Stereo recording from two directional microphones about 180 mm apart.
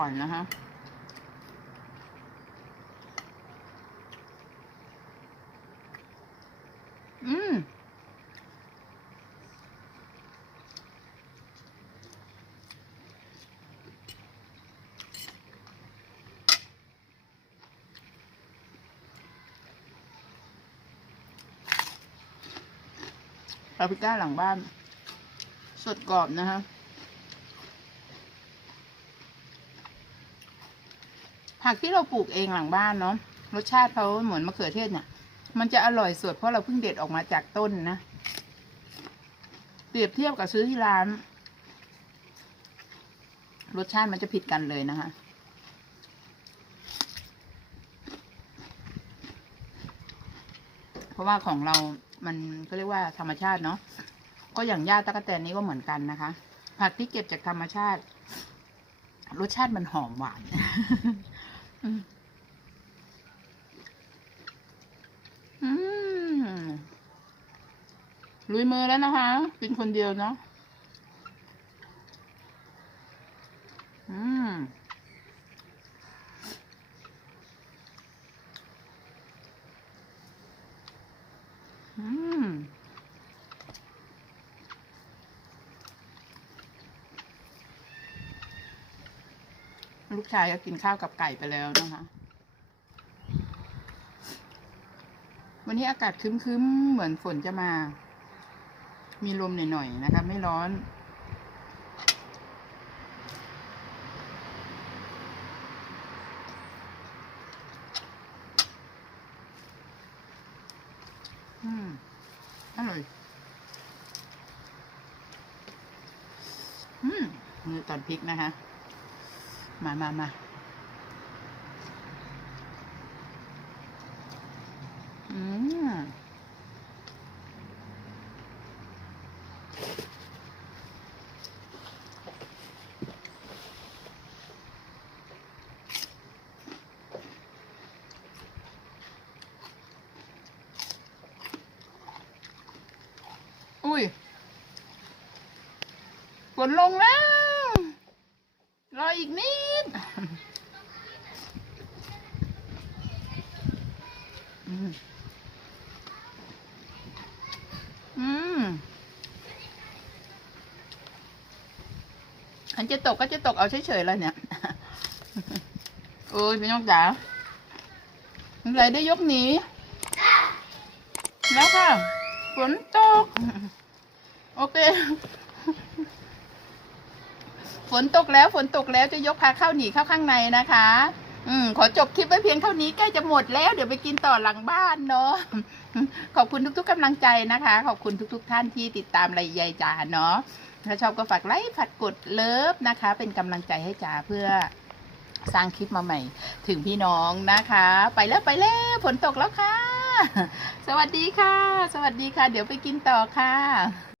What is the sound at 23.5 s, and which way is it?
Speech, 15° left (ahead or behind).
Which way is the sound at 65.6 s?
15° left (ahead or behind).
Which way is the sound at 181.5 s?
15° left (ahead or behind).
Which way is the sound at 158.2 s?
15° left (ahead or behind).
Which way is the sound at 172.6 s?
15° left (ahead or behind).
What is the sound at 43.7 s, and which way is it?
Speech, 15° left (ahead or behind).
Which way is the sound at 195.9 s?
15° left (ahead or behind).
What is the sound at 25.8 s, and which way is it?
Speech, 20° left (ahead or behind).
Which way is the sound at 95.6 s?
15° left (ahead or behind).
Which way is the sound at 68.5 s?
20° left (ahead or behind).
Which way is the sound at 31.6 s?
20° left (ahead or behind).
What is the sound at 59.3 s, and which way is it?
Speech, 15° left (ahead or behind).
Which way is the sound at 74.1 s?
15° left (ahead or behind).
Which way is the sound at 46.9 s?
15° left (ahead or behind).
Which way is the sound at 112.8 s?
20° left (ahead or behind).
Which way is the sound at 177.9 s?
15° left (ahead or behind).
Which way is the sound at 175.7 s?
20° left (ahead or behind).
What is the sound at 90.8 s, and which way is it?
Speech, 20° left (ahead or behind).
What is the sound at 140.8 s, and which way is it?
Biting, 15° left (ahead or behind).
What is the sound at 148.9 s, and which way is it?
Speech, 15° left (ahead or behind).